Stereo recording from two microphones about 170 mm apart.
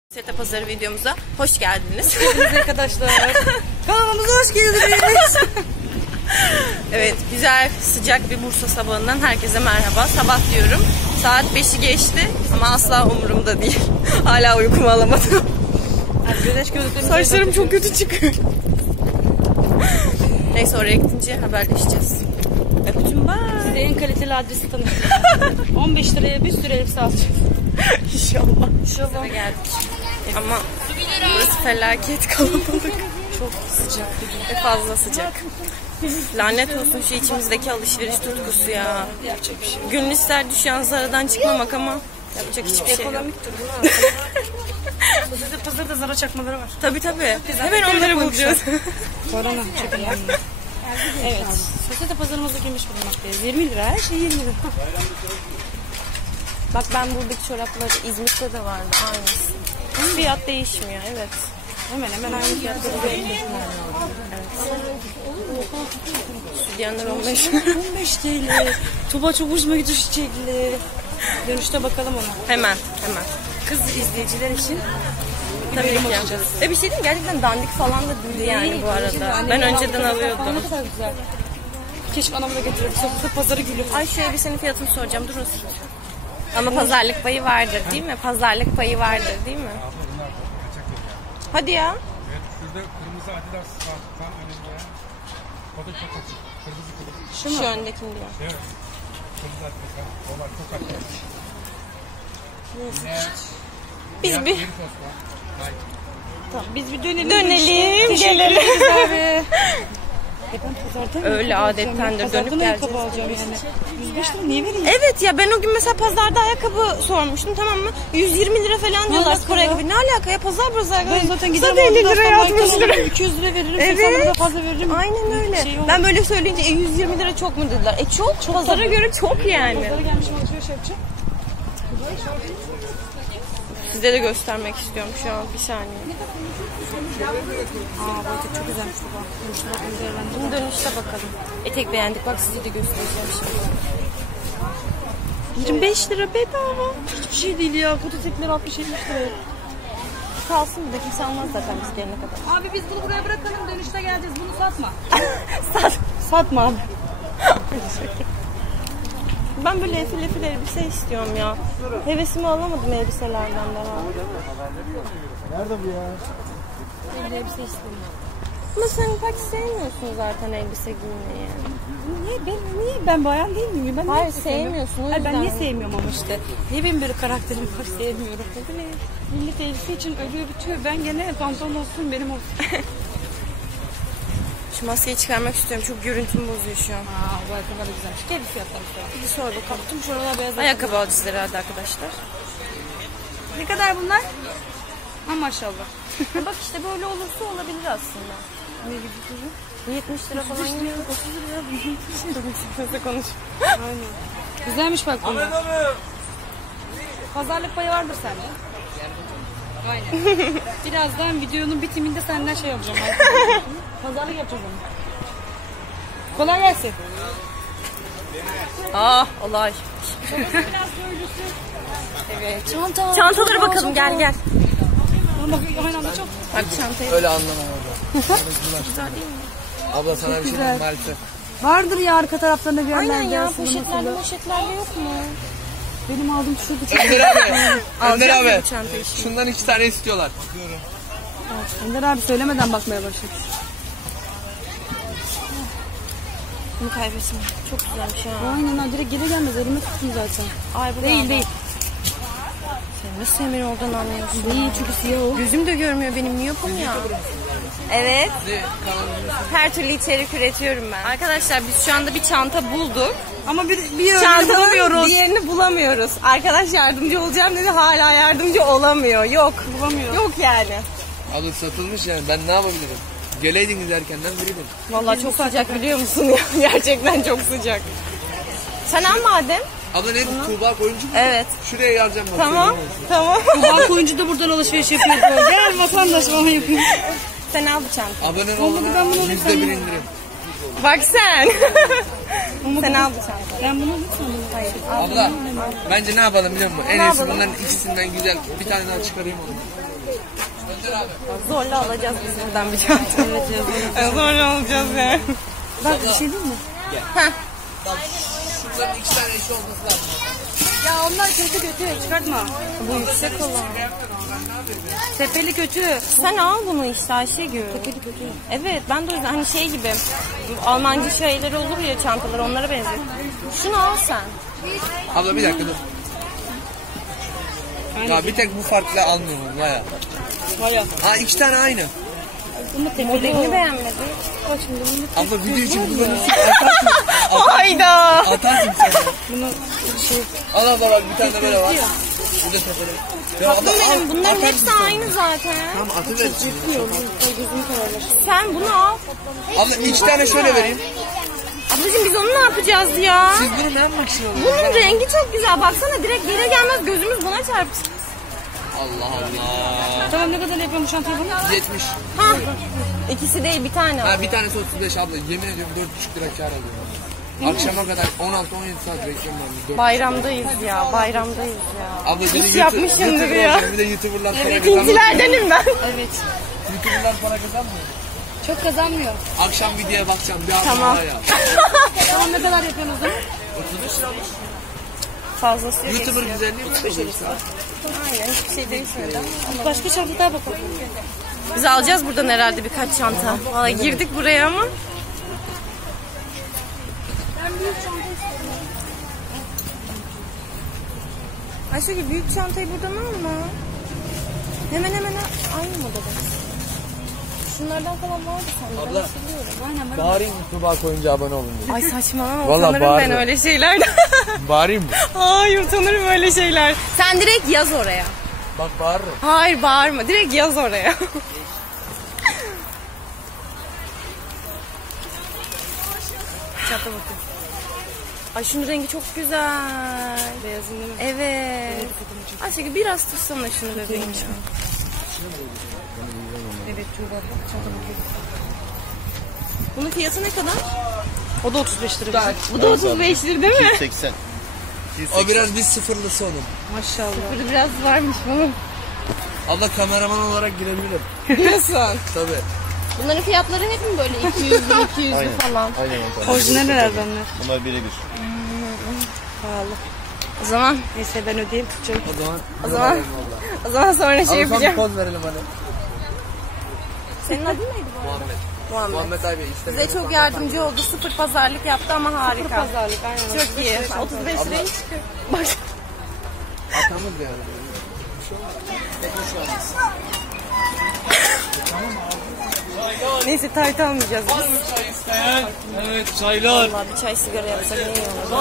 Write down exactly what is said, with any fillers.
Sete Pazarı videomuza hoş geldiniz. Hoş arkadaşlar. Kanalımıza hoş geldiniz. Evet, güzel sıcak bir Bursa sabahından herkese merhaba. Sabah diyorum. Saat beşi geçti ama asla umurumda değil. Hala uykumu alamadım. Güneş gözlüklerimi saçlarım çok kötü çıkıyor. Neyse, oraya gidince haberleşeceğiz. Öptüm, bye. Size en kaliteli adresi tanıtacağım. on beş liraya bir sürü elbise alacağız. İnşallah. İnşallah geldik. Ama burası felaket kalabalık. Çok sıcak ve fazla sıcak. Lanet olsun şu içimizdeki alışveriş tutkusu ya. Yapacak bir şey. Gün listeler düşen Zara'dan çıkmamak ama yapacak hiçbir şey yok. Ekonomiktir bu. Sete Pazarı'da Zara çakmaları var. Tabii tabii. Hemen onları bulacağız. Korona çekin. Evet. Sete Pazarımıza girmiş bulunmaktayız. yirmi lira, her şey yirmi lira. Bak, ben buradaki çorapları İzmit'te de vardı aynısı. Fiyat değişmiyor, evet. Hemen hemen aynı fiyatları görüyoruz. Evet. Sütyenler on beş on beş TL. Tuba çok ucuma gidiyor şu şekilde. Dönüşte bakalım ona. Hemen, hemen. Kız izleyiciler için tabii ki. Ve bir şey diyeyim, gerçekten dandik falan da değil yani bu arada. Ben önceden alıyordum. Ne kadar güzel. Keşke anamı da getirelim. Sete Pazarı gülü. Ay, şu elbisenin fiyatını soracağım. Durun. Ama pazarlık payı vardır değil mi? Pazarlık payı vardır değil mi? Hadi ya. Evet, şurada kırmızı Adidas var. Tam önünde. O da çok açık. Kırmızı kırmızı. Şu mu? Şu öndekini diyor. Evet. Kırmızı Adidas. O var çok açık. Neyse. Biz bir... Tamam, biz bir dönelim. Dönelim, gelelim. Abi. Öyle adettendir, dönüp geleceğiz. Yani. yüz beş lira niye vereyim? Evet ya, ben o gün mesela pazarda ayakkabı sormuştum, tamam mı? yüz yirmi lira falan diyorlar spor ayakkabı. Ne alaka ya, pazar burası ayakkabı. Ben zaten giderim elli liraya altmış lira. iki yüz lira veririm, evet. Lira fazla veririm. Aynen öyle. Şey ben böyle söyleyince e, yüz yirmi lira çok mu dediler. E çok, çok pazara tabii. Göre çok yani. Pazara gelmişim, alışveriş yapacağım. Size de göstermek istiyorum şu an, bir saniye. Aa, bu çok güzelmiş bu. Bunu dönüşte bakalım. Etek beğendik, bak size de göstereceğim şimdi. yirmi beş lira bedava. Hiçbir şey değil ya. Kot etekleri altmış yetmiş lira. Kalsın, bir de kimse almaz zaten biz gelene kadar. Abi biz bunu buraya bırakalım, dönüşte geleceğiz. Bunu satma. Sat. Satma abi. Ben böyle efil efil elbise istiyorum ya. Hevesimi alamadım elbiselerden de var. Nerede bu ya? Ben elbise istiyorum. Ama sen pek sevmiyorsun zaten elbise giymeyi. Niye ben niye ben bayan değil miyim? Ben hayır, sevmiyorsun. Hayır, ben niye sevmiyorum ama işte. Niye benim böyle karakterim var, sevmiyorum. Ne? Millet elbise için ölüyor bitiyor. Ben gene pantolon olsun benim olsun. Şu masayı çıkarmak istiyorum. Çok görüntümü bozuyor şu an. Aa, bu ayakkabılar da güzelmiş. Gel bir fiyatlar istiyorum. Bir sor bakalım. Tüm şuralar beyaz ayakkabı alacağız herhalde arkadaşlar. Ne kadar bunlar? Ha, maşallah. Bak işte böyle olursa olabilir aslında. Ne gibi durum? yetmiş lira falan yiyor. otuz lira. Nasıl konuş? Aynen. Güzelmiş bak bunlar. Pazarlık payı vardır sende. Aynen. Birazdan videonun bitiminde senden şey alacağım. Pazarlık yapacağız onu. Kolay gelsin. Ah, olay. Evet. Çanta. Çantalara bakalım, gel gel. Aynı anda çok. Bak çantayı. Öyle anlamam orada. Güzel değil mi? Abla sana çok bir şey diyeyim maalesef. Vardır ya arka taraflarında bir yerlerde. Aynen ya, poşetlerde poşetlerde yok mu? Benim aldığım şurada çok. Önder abi. Önder abi. Şundan iki tane istiyorlar. Bakıyorum. Önder abi söylemeden bakmaya başlamış. Bunu kaybetsin. Çok güzelmiş ya. Aynen ha, direkt geri gelmez. Elime tuttum zaten. Ay bu değil değil. Sen nasıl hemen oradan anlıyorsun? Değil çünkü siyah o. Gözüm de görmüyor benim, miyopum ya. Evet. Her türlü içerik üretiyorum ben. Arkadaşlar biz şu anda bir çanta bulduk. Ama bir, bir yerini bulamıyoruz. Diğerini bulamıyoruz. Arkadaş yardımcı olacağım dedi, hala yardımcı olamıyor. Yok. Bulamıyor. Yok yani. Abi satılmış yani, ben ne yapabilirim? Geleydiniz erkenden biriydim. Vallahi çok sıcak biliyor musun ya? Gerçekten çok sıcak. Sen al madem. Abla ne? Tuğba Koyuncu mu? Evet. Şuraya yaracağım. Tamam. Tamam. Tuğba Koyuncu da buradan alışveriş yapıyor. Gel vatandaş bana yapayım. Sen al bu çantayı. Abone olana yüzde bir indirim. Bak sen. Sen al bu çantayı. Ben bunu sandım. Hayır. Abla bence ne yapalım biliyor musun? En iyisi bunların ikisinden güzel bir tane daha çıkarayım onu. Zorla alacağız biz buradan bir çanta. Evet, zorla alacağız yani. Bak bir şey değil mi? Gel. Heh. Bak şunların iki tane eşi olması lazım. Ya onlar kötü kötü, çıkartma. Bu yüksek olan. Tepeli kötü. Sen al bunu işte Ayşegül. Tepeli kötü. Evet, ben de o yüzden hani şey gibi Almancı şeyleri olur ya, çantalar, onlara benziyor. Şunu al sen. Abla bir dakika dur. Ya bir tek bu farkla almıyoruz baya. Baya. Ha iki tane aynı. Modelini beğenmedin. Abla video için kullanırsın. Hayda. Atarsın sen. Bunu şey. Al abla bak bir tane böyle var. Şurada tepeli. Benim bunların hepsi aynı zaten. Tamam atıversin. Sen bunu al. Abla iki tane şöyle vereyim. Ablacığım biz onu ne yapacağız ya? Siz bunu ne yapmak istiyorsunuz? Bunun rengi çok güzel. Baksana direkt geri gelmez, gözümüz buna çarpsın. Allah Allah. Tamam ne kadar yapıyorum bu çantayı bunu? yetmiş. Ha. İkisi değil bir tane. Ha bir tanesi otuz beş abla. Yemin ediyorum dört buçuk lira kâr alıyorum. Akşama kadar on altı on yedi saat reklam var. Bayramdayız ya, bayramdayız ya. Abla hiç yapmışsındır ya. Bir de YouTuber'lar para evet, kazanmıyor. İkincilerdenim ben. Evet. YouTuber'lar para kazanmıyor. Çok kazanmıyor. Akşam videoya bakacağım. Bir tamam. Ya. Tamam ne kadar yapıyorsunuz o zaman? otuz beş lira. Fazlası YouTuber güzelliği otuz beş lira. Aynen hiçbir şey değişmedi. Başka çanta daha bakalım. Biz alacağız buradan herhalde birkaç çanta. Valla girdik buraya ama. Ben büyük çanta istiyorum. Ayşegül büyük çantayı buradan alma. Hemen hemen aynı model. Şunlardan falan vardı sanırım. Abla, bağırayım mı Tuğba Koyuncu abone olun diye. Ay saçmalama, utanırım ben öyle şeylerden. Bağırayım mı? Hayır, utanırım öyle şeyler. Sen direkt yaz oraya. Bak bağırırım. Hayır bağırma, direkt yaz oraya. Çanta bakın. Ay şunun rengi çok güzel. Beyazın değil mi? Evet. Ayşegül biraz tutsana şunu bebeğim ya. Evet Tuğba çanta bakayım. Bunun fiyatı ne kadar? O da otuz beş lira. Bu da otuz beş lira değil mi? iki yüz seksen. O biraz bir sıfırlısı onun. Maşallah. Sıfırı biraz varmış bunun. Abla kameraman olarak girebilirim. Diyorsun. Tabii. Bunların fiyatları hep mi böyle iki yüzlü iki yüzlü falan? Aynen. Orijinal herhalde onlar. Bunlar birebir. Pahalı. O zaman neyse ben ödeyeyim tutacağım. O zaman o zaman, o zaman sonra şey yapacağım. Abi son poz verelim hadi. Senin adın neydi bu arada? Muhammed. Muhammed abi işte. Bize çok yardımcı oldu. Sıfır pazarlık yaptı ama harika. Sıfır pazarlık aynen. Çok iyi. otuz beş liraya çıkıyor. Bak. Atamız yani. Neyse tayt almayacağız biz. Evet çaylar. Vallahi bir çay sigara yapsak iyi olur.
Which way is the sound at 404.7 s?
15° right (ahead or behind).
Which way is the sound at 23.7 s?
20° right (ahead or behind).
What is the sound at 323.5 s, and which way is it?
A woman's voice, 10° right (ahead or behind).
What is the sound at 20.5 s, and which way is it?
Speech, 5° left (ahead or behind).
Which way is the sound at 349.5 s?
70° right (ahead or behind).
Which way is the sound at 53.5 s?
20° right (ahead or behind).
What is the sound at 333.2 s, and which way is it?
A woman's voice, 15° right (ahead or behind).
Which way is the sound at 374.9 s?
5° right (ahead or behind).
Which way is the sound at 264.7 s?
Centre (ahead or behind).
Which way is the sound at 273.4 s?
50° right (ahead or behind).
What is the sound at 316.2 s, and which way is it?
A woman's voice, 10° right (ahead or behind).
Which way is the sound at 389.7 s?
40° right (ahead or behind).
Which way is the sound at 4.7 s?
10° left (ahead or behind).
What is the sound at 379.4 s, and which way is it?
Speech, 65° right (ahead or behind).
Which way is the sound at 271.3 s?
55° right (ahead or behind).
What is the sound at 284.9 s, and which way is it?
Speech, 10° right (ahead or behind).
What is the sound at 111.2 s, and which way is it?
Speech, 10° right (ahead or behind).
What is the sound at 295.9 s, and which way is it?
Speech, 70° right (ahead or behind).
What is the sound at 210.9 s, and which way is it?
Speech, 45° right (ahead or behind).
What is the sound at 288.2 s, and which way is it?
Speech, 70° right (ahead or behind).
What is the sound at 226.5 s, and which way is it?
Speech, centre (ahead or behind).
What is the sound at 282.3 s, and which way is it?
Speech, 10° right (ahead or behind).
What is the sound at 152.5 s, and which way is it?
Speech, 60° right (ahead or behind).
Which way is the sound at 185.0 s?
Centre (ahead or behind).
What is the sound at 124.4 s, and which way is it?
Speech, 35° right (ahead or behind).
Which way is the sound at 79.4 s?
5° right (ahead or behind).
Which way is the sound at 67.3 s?
Centre (ahead or behind).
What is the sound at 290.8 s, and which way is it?
Speech, 10° right (ahead or behind).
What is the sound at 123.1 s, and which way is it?
Speech, 30° right (ahead or behind).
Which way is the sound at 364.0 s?
65° right (ahead or behind).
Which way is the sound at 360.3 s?
40° right (ahead or behind).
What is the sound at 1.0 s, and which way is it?
A woman's voice, 10° left (ahead or behind).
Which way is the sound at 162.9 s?
15° right (ahead or behind).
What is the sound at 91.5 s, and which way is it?
A woman's voice, 15° right (ahead or behind).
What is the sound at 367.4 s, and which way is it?
Speech, 70° right (ahead or behind).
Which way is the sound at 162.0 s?
10° right (ahead or behind).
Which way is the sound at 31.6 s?
Centre (ahead or behind).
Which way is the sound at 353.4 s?
65° right (ahead or behind).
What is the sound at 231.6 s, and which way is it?
Speech, 15° left (ahead or behind).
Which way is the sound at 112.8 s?
35° right (ahead or behind).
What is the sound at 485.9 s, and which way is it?
Speech, 70° right (ahead or behind).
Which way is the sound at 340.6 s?
60° right (ahead or behind).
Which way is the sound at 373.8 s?
55° right (ahead or behind).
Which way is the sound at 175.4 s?
45° right (ahead or behind).